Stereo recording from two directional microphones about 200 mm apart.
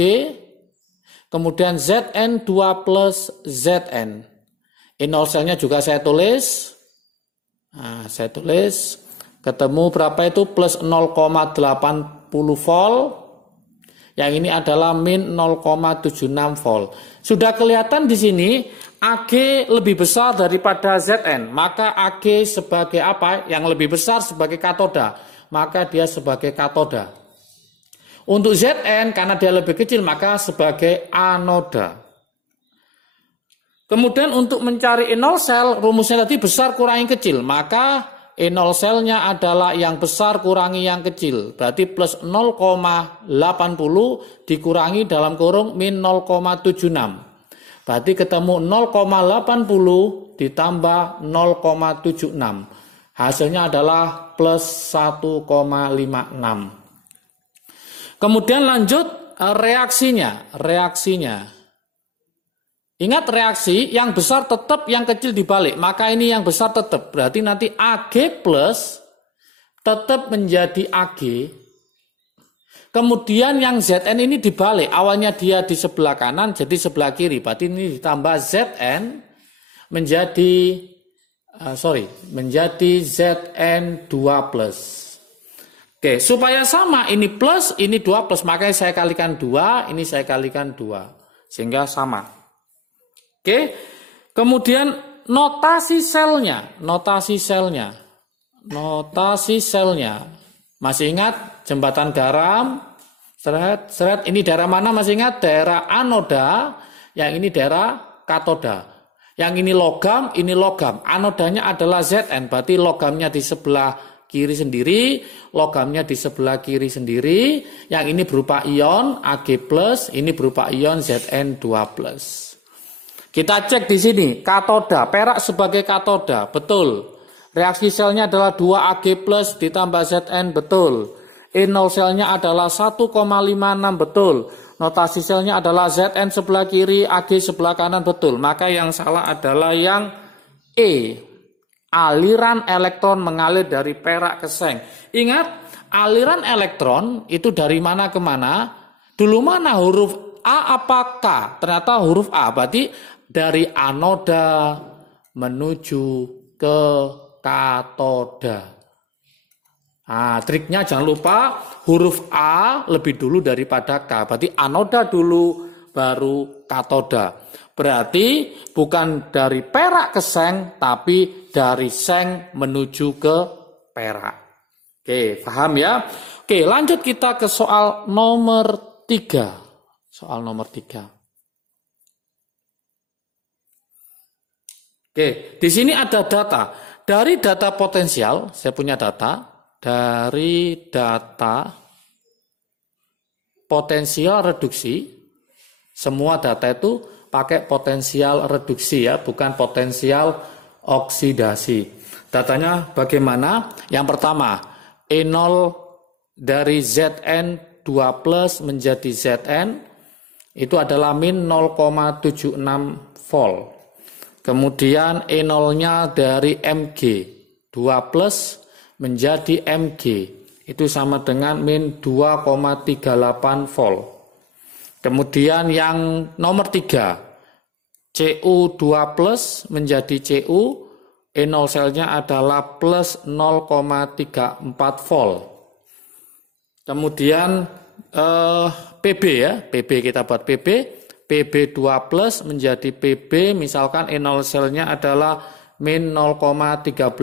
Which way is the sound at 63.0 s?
30° left (ahead or behind).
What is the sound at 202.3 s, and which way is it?
Speech, 55° left (ahead or behind).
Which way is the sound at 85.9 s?
50° left (ahead or behind).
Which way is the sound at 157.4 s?
40° left (ahead or behind).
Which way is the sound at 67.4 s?
40° left (ahead or behind).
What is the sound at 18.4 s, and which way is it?
Speech, 50° left (ahead or behind).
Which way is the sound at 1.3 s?
30° left (ahead or behind).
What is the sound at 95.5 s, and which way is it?
A woman's voice, 15° left (ahead or behind).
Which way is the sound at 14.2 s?
35° left (ahead or behind).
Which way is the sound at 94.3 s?
50° left (ahead or behind).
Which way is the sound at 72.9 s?
35° left (ahead or behind).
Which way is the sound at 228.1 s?
55° left (ahead or behind).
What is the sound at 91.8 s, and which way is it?
Speech, 20° left (ahead or behind).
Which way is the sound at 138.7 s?
40° left (ahead or behind).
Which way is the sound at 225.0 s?
50° left (ahead or behind).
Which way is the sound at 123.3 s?
30° left (ahead or behind).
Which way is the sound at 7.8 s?
30° left (ahead or behind).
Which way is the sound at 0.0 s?
30° left (ahead or behind).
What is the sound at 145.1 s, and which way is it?
A man's voice, 45° left (ahead or behind).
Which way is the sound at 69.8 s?
40° left (ahead or behind).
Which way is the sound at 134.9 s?
15° left (ahead or behind).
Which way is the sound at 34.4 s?
15° left (ahead or behind).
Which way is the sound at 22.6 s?
40° left (ahead or behind).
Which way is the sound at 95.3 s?
30° left (ahead or behind).